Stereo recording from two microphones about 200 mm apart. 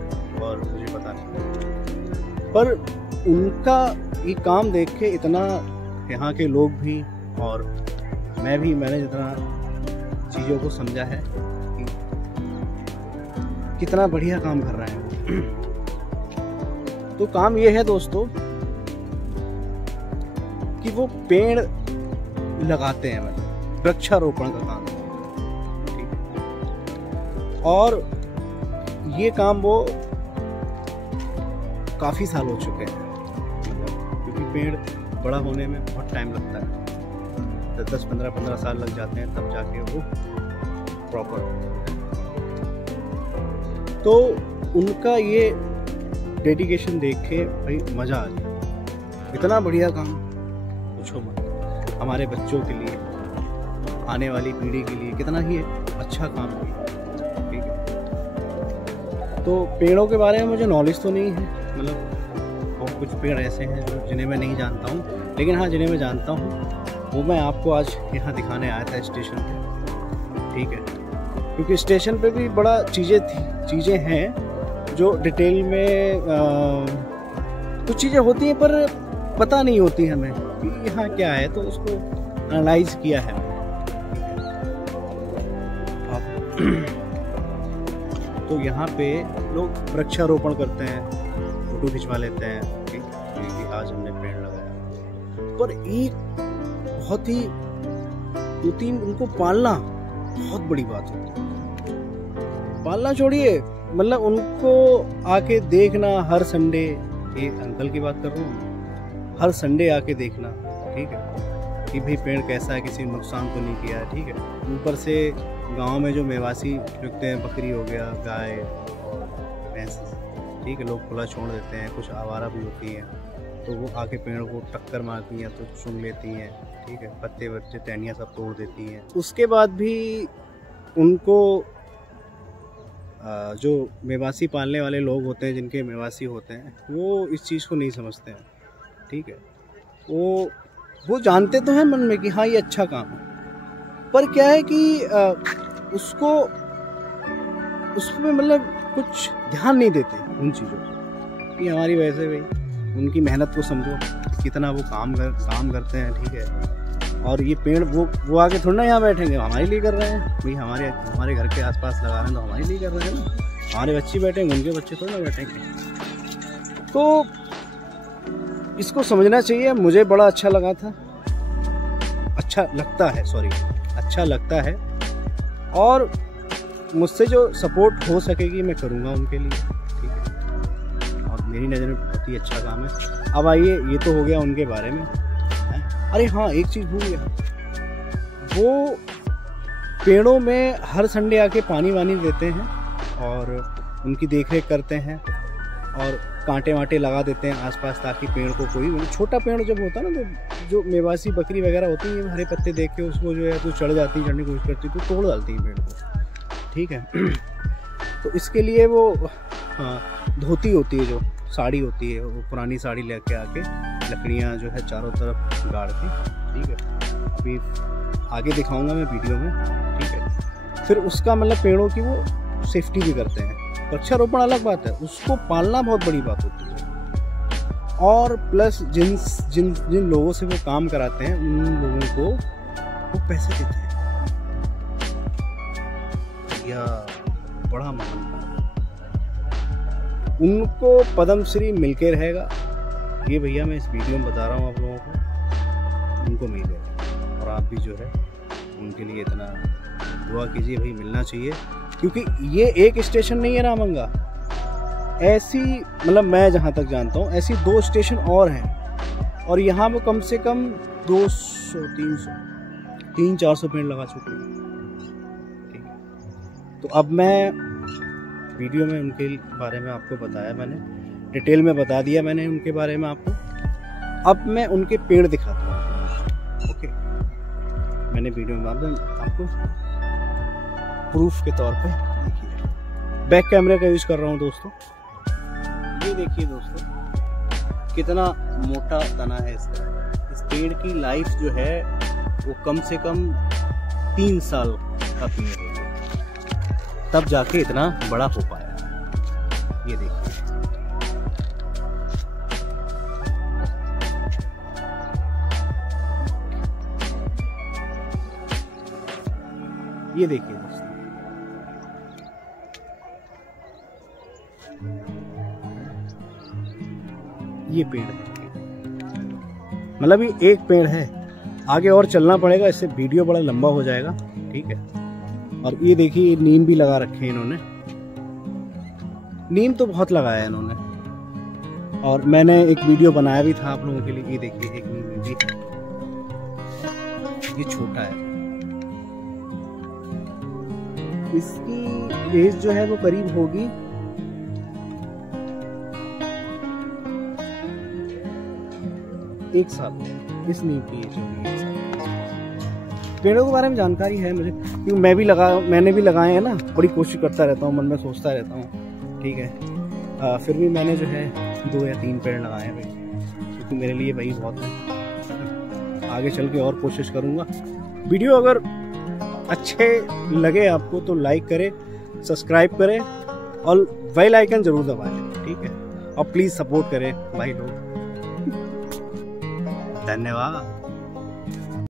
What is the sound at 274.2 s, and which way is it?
A man's voice, 5° right (ahead or behind).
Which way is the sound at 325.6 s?
25° left (ahead or behind).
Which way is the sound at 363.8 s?
5° right (ahead or behind).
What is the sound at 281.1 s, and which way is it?
A man's voice, centre (ahead or behind).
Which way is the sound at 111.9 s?
Centre (ahead or behind).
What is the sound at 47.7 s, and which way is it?
Speech, centre (ahead or behind).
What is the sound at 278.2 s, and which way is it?
Speech, 5° left (ahead or behind).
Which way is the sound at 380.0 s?
Centre (ahead or behind).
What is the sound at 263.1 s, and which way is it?
A man's voice, centre (ahead or behind).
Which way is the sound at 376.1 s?
Centre (ahead or behind).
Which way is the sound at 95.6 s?
Centre (ahead or behind).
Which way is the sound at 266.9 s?
10° right (ahead or behind).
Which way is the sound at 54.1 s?
Centre (ahead or behind).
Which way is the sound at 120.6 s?
Centre (ahead or behind).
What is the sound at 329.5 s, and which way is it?
Speech, centre (ahead or behind).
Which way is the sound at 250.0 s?
Centre (ahead or behind).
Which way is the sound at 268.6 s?
10° right (ahead or behind).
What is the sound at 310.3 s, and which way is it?
Music, 10° right (ahead or behind).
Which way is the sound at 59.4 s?
Centre (ahead or behind).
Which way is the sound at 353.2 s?
15° right (ahead or behind).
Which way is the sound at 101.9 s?
Centre (ahead or behind).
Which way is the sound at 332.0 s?
30° left (ahead or behind).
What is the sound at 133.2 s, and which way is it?
Speech, centre (ahead or behind).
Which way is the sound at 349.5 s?
20° right (ahead or behind).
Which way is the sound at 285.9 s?
Centre (ahead or behind).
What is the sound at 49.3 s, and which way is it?
Speech, centre (ahead or behind).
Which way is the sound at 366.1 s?
10° right (ahead or behind).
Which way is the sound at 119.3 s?
Centre (ahead or behind).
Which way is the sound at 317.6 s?
5° right (ahead or behind).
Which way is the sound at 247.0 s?
Centre (ahead or behind).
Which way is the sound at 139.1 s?
Centre (ahead or behind).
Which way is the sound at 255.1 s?
10° left (ahead or behind).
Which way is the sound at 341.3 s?
15° right (ahead or behind).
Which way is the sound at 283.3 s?
Centre (ahead or behind).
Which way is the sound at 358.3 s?
5° right (ahead or behind).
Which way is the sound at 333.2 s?
5° left (ahead or behind).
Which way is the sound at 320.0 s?
10° left (ahead or behind).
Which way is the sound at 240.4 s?
5° right (ahead or behind).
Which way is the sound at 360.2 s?
10° right (ahead or behind).